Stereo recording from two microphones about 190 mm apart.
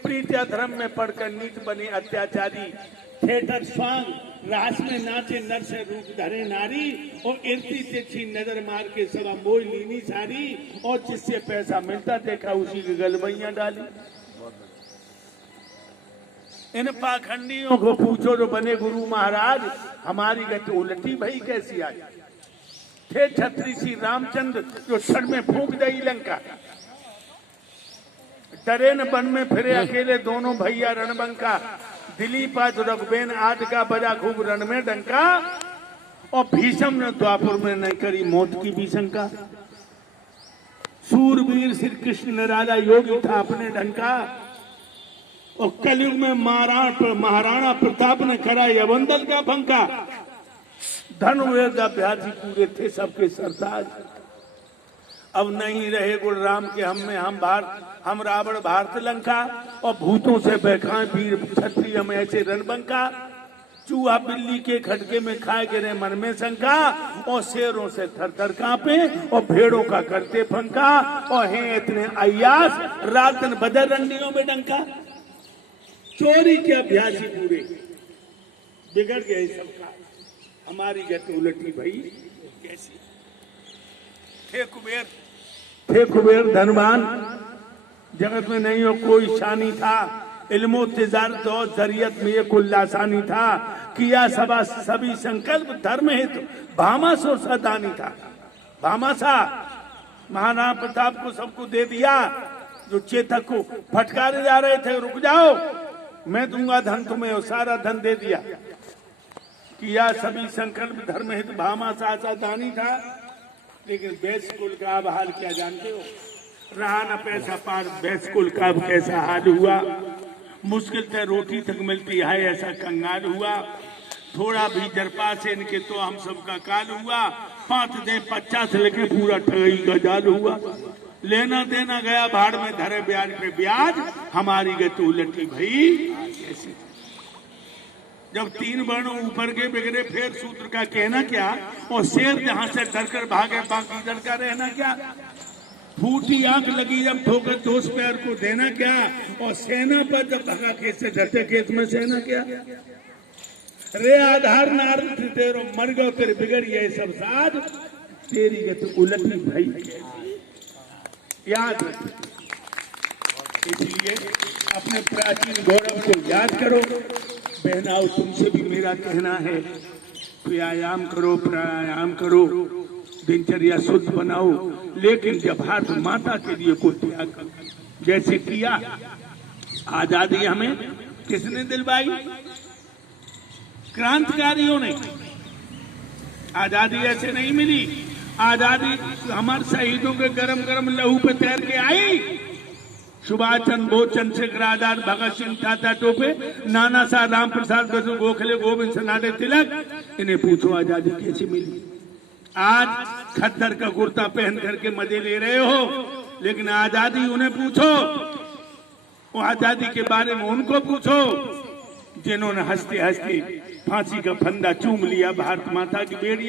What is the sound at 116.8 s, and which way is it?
A man's voice, 5° left (ahead or behind).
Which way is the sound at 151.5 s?
55° right (ahead or behind).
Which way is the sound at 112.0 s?
35° right (ahead or behind).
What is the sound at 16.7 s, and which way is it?
A man's voice, centre (ahead or behind).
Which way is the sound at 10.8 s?
35° right (ahead or behind).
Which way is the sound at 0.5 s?
15° left (ahead or behind).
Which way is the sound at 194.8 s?
5° left (ahead or behind).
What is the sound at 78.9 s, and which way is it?
A man's voice, 40° right (ahead or behind).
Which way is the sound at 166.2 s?
50° left (ahead or behind).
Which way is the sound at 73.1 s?
10° right (ahead or behind).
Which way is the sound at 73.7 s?
15° right (ahead or behind).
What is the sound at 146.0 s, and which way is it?
A man's voice, 25° right (ahead or behind).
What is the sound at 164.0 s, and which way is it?
A man's voice, 50° left (ahead or behind).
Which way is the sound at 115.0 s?
25° right (ahead or behind).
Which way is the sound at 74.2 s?
30° right (ahead or behind).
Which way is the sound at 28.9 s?
5° left (ahead or behind).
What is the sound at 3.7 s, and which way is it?
A man's voice, 40° right (ahead or behind).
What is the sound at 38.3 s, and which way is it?
Speech, 15° left (ahead or behind).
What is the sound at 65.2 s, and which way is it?
A man's voice, 15° left (ahead or behind).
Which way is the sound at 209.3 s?
5° left (ahead or behind).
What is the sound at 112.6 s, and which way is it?
A man's voice, 55° right (ahead or behind).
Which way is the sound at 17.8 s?
15° left (ahead or behind).